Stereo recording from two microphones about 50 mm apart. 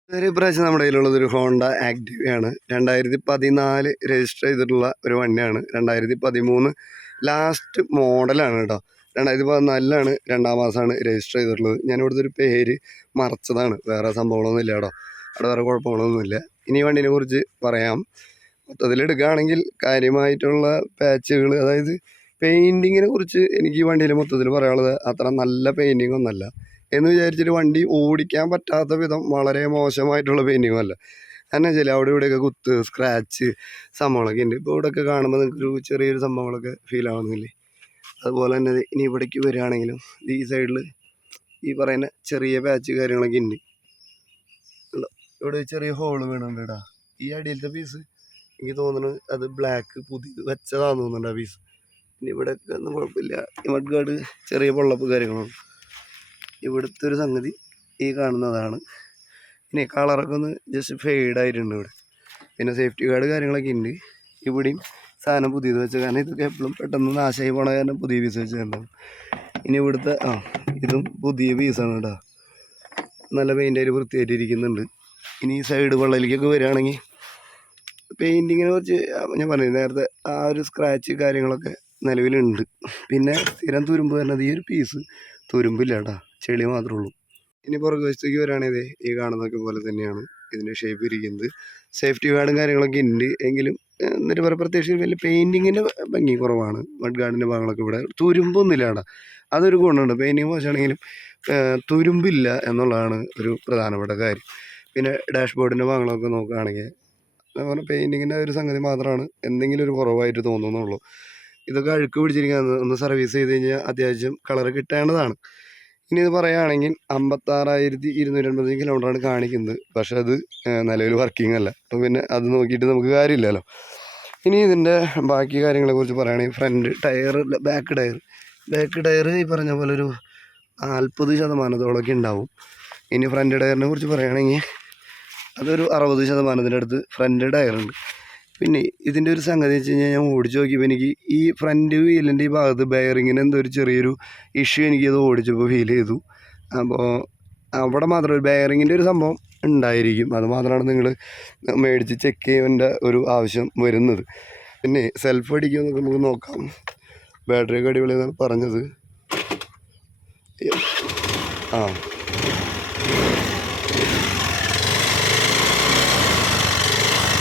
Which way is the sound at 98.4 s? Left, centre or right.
Left.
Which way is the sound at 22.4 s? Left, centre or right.
Left.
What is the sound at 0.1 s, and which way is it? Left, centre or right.
Speech, centre.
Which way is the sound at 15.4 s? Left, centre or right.
Centre.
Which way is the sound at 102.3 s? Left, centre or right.
Centre.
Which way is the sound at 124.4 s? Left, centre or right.
Left.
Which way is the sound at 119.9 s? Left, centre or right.
Centre.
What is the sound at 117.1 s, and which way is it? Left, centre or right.
Speech, right.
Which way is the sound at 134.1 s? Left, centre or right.
Centre.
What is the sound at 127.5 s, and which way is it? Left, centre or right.
Speech, right.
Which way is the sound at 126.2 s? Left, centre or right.
Centre.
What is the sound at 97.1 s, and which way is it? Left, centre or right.
Speech, centre.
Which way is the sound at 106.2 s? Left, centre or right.
Right.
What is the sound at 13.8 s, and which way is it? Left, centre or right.
Speech, centre.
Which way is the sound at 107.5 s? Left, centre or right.
Right.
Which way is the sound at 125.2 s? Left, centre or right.
Left.